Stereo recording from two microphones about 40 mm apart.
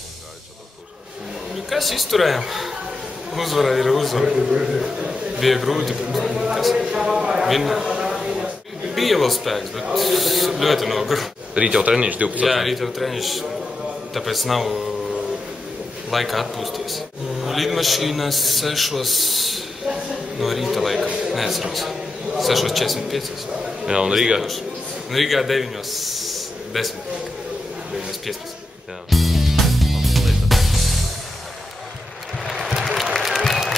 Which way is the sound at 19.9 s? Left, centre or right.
Right.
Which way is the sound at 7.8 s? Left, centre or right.
Right.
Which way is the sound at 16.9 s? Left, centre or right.
Centre.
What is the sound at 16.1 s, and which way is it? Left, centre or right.
Speech, centre.